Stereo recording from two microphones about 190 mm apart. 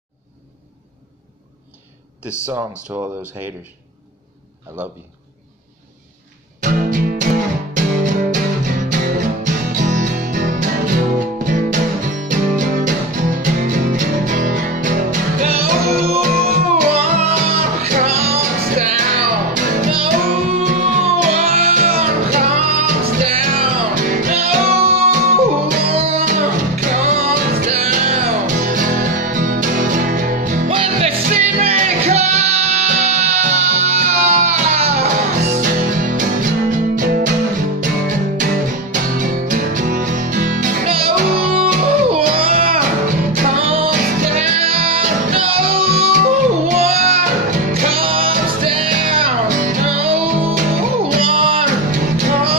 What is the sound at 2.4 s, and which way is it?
Speech, 10° right (ahead or behind).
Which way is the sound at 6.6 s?
45° right (ahead or behind).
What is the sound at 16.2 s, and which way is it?
Music, 45° right (ahead or behind).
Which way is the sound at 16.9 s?
35° right (ahead or behind).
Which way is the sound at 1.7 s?
5° right (ahead or behind).